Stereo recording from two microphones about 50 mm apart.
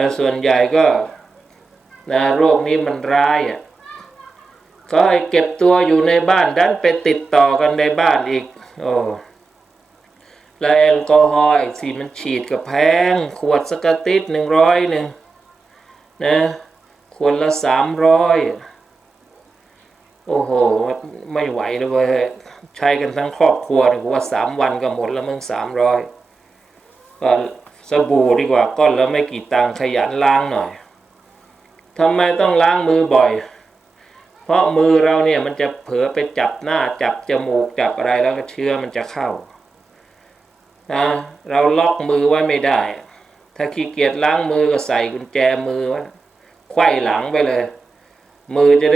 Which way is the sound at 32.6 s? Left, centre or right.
Centre.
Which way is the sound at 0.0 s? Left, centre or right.
Centre.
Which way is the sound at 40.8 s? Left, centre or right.
Centre.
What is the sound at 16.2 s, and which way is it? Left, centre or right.
Speech, centre.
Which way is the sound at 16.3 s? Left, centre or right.
Centre.